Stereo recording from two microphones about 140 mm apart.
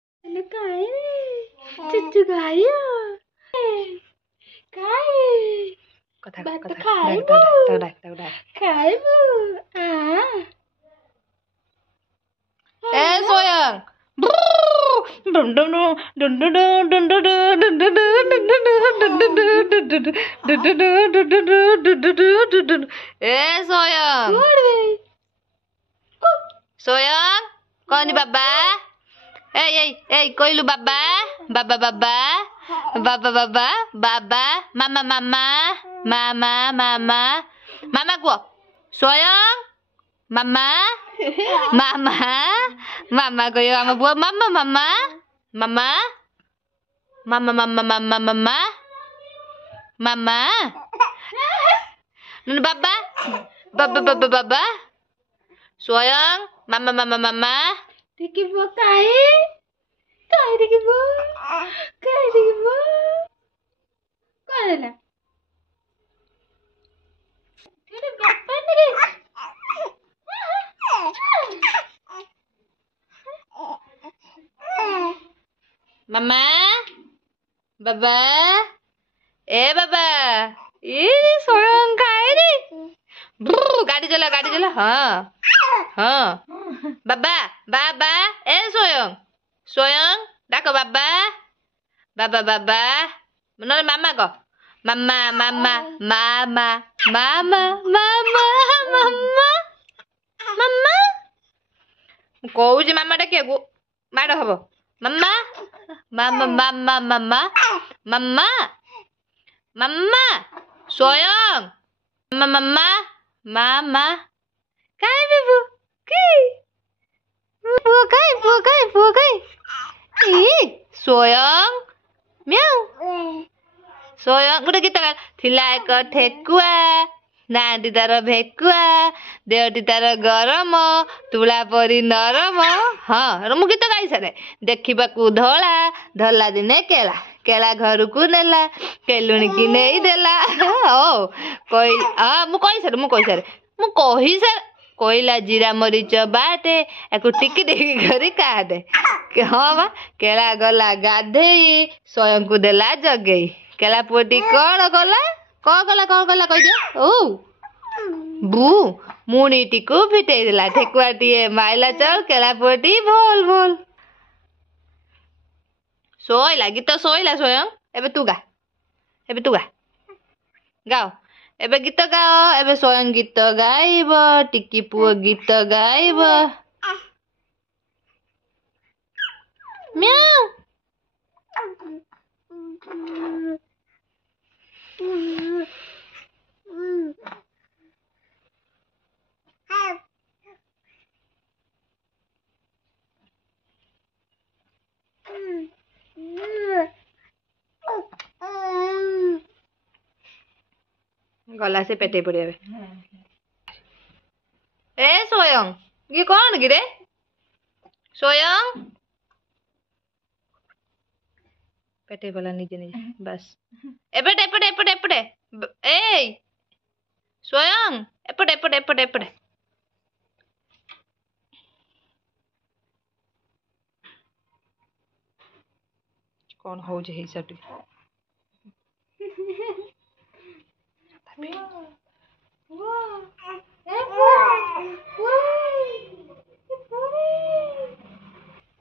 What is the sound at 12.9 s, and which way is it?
Speech, centre (ahead or behind).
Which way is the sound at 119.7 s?
20° left (ahead or behind).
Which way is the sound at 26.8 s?
5° left (ahead or behind).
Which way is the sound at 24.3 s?
75° right (ahead or behind).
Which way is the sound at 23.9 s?
Centre (ahead or behind).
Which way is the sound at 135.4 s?
15° right (ahead or behind).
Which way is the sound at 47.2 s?
Centre (ahead or behind).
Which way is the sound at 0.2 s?
35° left (ahead or behind).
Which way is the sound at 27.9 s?
10° left (ahead or behind).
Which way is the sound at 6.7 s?
55° right (ahead or behind).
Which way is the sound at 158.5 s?
20° right (ahead or behind).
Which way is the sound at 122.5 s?
15° right (ahead or behind).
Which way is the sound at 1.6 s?
15° left (ahead or behind).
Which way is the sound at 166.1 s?
15° right (ahead or behind).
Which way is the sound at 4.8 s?
90° right.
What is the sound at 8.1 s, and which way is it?
A child's voice, 60° right (ahead or behind).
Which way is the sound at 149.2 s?
15° right (ahead or behind).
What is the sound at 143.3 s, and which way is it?
A woman's voice, 15° right (ahead or behind).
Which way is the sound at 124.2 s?
15° right (ahead or behind).